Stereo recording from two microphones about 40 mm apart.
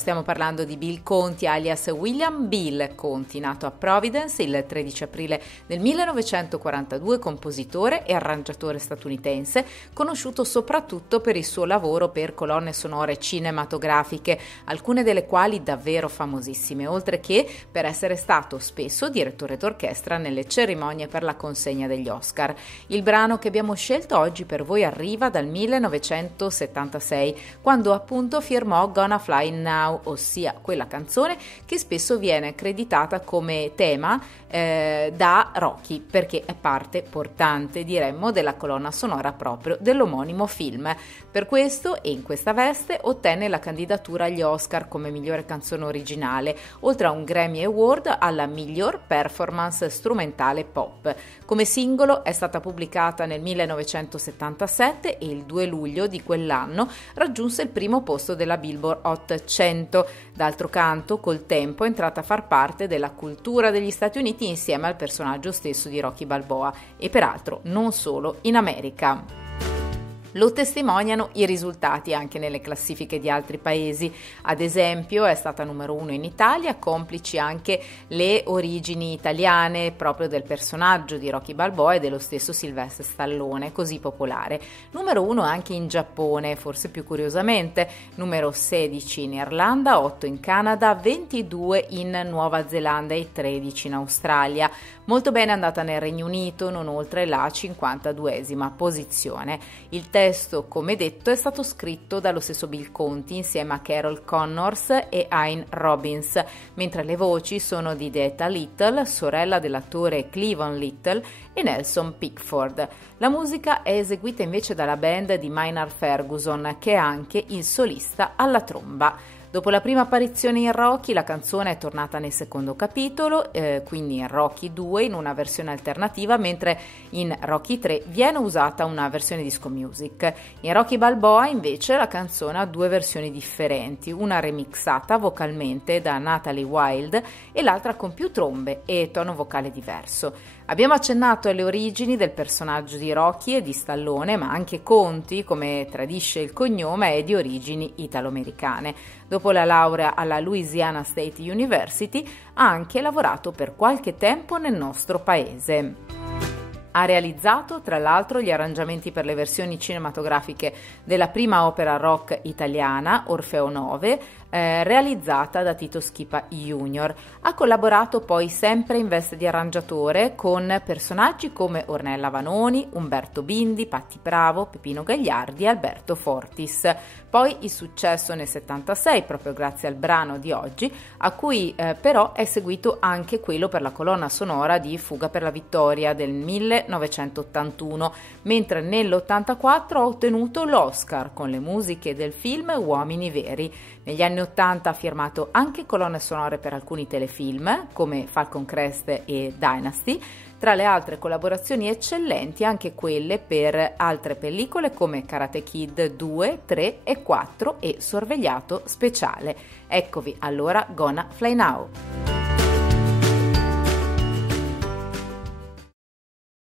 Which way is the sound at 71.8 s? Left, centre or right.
Left.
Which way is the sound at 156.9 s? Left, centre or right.
Left.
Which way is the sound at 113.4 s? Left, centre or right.
Left.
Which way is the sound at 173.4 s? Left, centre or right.
Left.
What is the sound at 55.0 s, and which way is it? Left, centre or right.
A woman's voice, centre.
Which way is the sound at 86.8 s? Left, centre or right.
Left.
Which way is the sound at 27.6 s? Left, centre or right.
Centre.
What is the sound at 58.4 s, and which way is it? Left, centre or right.
A woman's voice, left.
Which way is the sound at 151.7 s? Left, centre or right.
Left.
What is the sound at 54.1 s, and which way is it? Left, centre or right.
Speech, left.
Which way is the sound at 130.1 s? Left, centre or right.
Left.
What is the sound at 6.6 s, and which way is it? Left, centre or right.
A woman's voice, centre.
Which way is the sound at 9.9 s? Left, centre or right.
Centre.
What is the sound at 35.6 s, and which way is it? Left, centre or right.
Speech, left.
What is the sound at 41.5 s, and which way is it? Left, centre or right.
Speech, centre.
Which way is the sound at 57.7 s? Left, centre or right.
Centre.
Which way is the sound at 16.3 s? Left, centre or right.
Left.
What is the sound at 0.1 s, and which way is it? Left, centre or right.
A woman's voice, centre.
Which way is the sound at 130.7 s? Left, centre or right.
Left.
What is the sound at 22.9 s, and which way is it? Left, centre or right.
Speech, centre.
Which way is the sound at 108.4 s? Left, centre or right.
Left.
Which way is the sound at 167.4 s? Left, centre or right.
Left.